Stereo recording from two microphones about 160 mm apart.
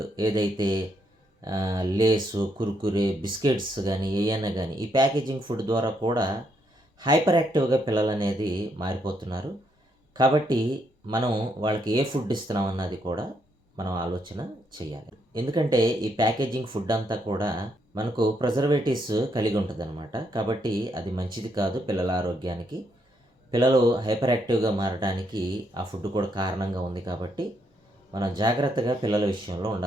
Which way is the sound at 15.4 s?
30° right (ahead or behind).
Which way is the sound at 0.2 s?
30° right (ahead or behind).